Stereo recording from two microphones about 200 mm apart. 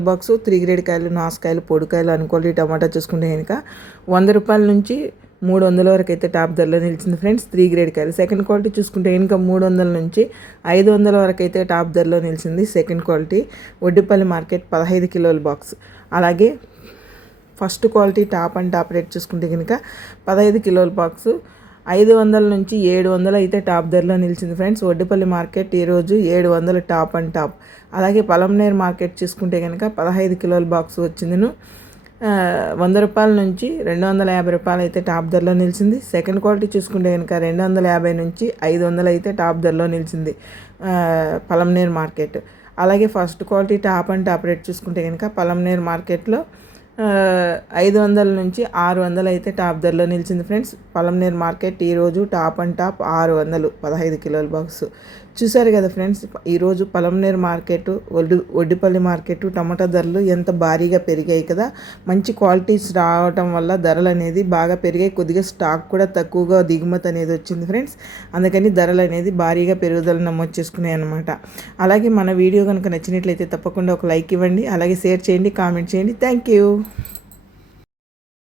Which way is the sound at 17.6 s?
15° right (ahead or behind).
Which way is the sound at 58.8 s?
15° right (ahead or behind).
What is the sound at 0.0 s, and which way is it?
Speech, 15° right (ahead or behind).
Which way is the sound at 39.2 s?
10° right (ahead or behind).